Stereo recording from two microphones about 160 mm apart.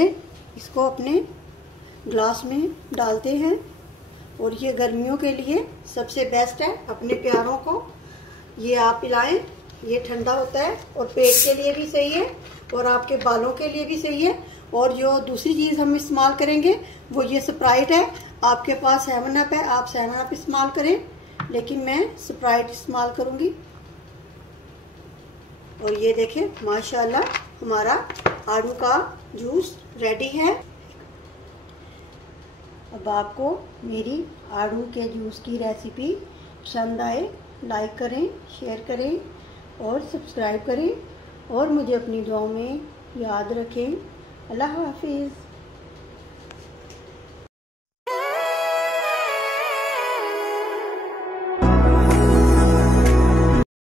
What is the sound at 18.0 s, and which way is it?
A woman's voice, 45° left (ahead or behind).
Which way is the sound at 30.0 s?
50° left (ahead or behind).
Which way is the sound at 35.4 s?
25° left (ahead or behind).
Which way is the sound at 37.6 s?
25° left (ahead or behind).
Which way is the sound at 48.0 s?
Centre (ahead or behind).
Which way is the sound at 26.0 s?
45° left (ahead or behind).